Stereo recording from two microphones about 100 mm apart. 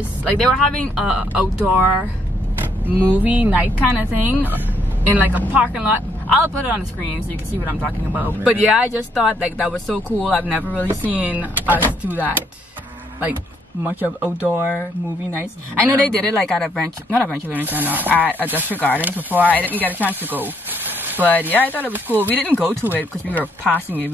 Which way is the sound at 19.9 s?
20° right (ahead or behind).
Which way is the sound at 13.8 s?
15° right (ahead or behind).